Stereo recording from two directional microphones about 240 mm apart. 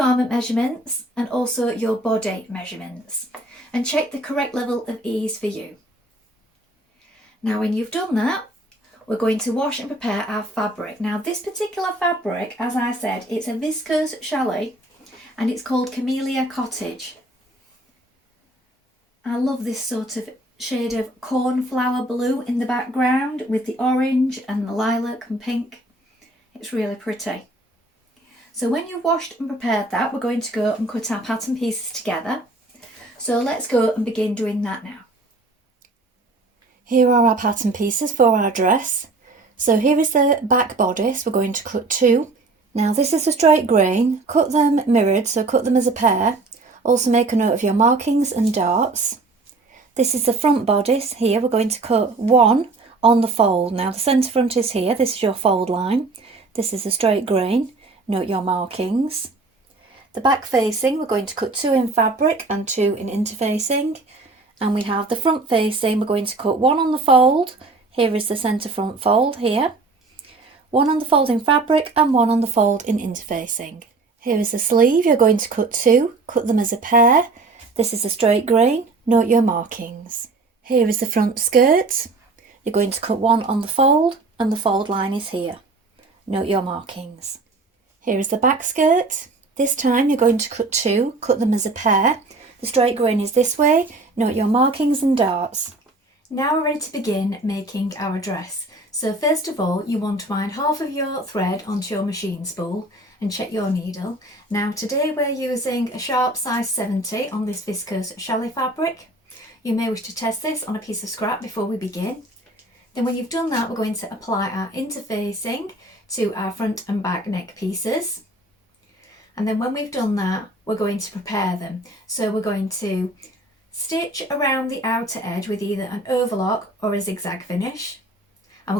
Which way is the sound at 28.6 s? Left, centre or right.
Centre.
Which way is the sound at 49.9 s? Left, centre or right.
Right.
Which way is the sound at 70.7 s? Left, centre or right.
Right.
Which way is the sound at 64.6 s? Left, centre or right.
Right.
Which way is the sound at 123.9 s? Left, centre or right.
Centre.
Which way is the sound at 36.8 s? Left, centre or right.
Right.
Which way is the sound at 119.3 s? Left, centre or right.
Centre.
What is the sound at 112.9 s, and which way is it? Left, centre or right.
Speech, centre.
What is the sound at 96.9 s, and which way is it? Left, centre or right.
Speech, centre.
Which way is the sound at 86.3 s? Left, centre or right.
Right.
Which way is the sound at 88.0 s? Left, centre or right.
Right.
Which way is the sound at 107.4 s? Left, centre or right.
Centre.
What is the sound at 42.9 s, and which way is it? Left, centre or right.
Speech, right.